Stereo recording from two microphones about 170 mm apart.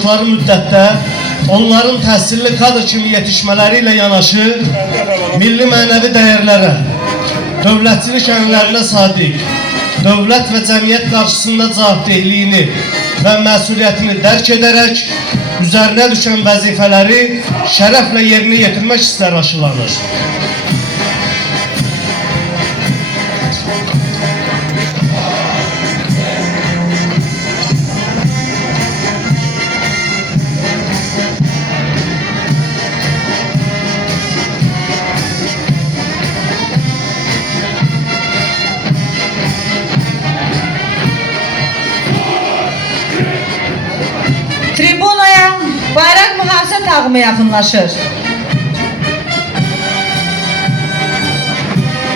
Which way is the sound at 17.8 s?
25° right (ahead or behind).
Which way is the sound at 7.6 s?
25° right (ahead or behind).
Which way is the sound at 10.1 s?
25° right (ahead or behind).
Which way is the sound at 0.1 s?
25° right (ahead or behind).